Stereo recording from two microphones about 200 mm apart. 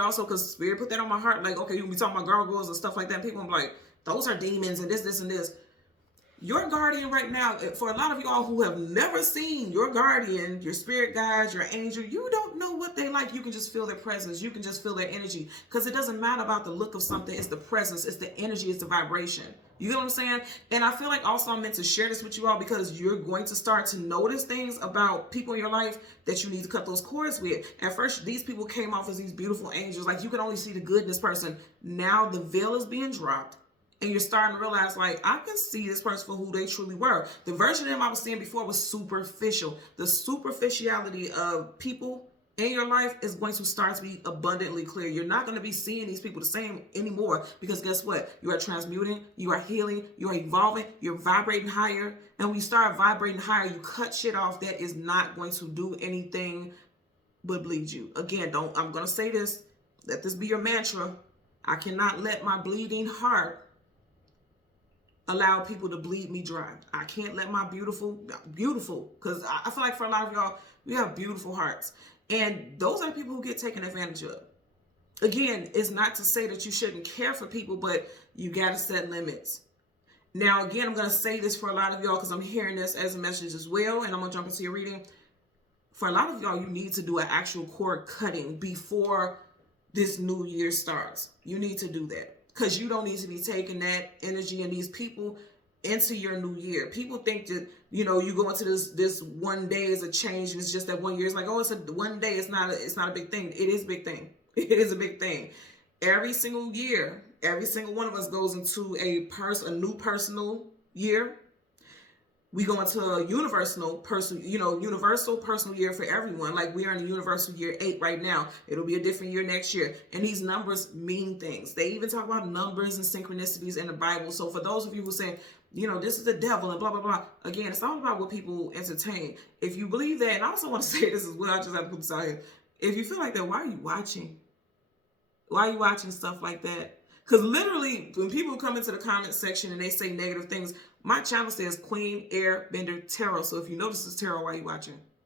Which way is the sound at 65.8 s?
15° right (ahead or behind).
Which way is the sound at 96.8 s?
15° right (ahead or behind).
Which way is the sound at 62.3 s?
15° right (ahead or behind).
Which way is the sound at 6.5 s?
15° right (ahead or behind).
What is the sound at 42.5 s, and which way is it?
Speech, 15° right (ahead or behind).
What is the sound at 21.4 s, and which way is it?
Speech, 15° right (ahead or behind).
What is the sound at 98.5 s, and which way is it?
Speech, 55° left (ahead or behind).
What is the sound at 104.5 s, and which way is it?
Speech, 15° right (ahead or behind).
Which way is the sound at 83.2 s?
15° right (ahead or behind).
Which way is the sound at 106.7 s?
15° right (ahead or behind).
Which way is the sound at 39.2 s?
15° right (ahead or behind).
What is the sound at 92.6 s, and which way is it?
A woman's voice, 15° right (ahead or behind).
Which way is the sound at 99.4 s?
15° right (ahead or behind).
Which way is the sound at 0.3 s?
15° right (ahead or behind).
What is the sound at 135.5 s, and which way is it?
Speech, 10° right (ahead or behind).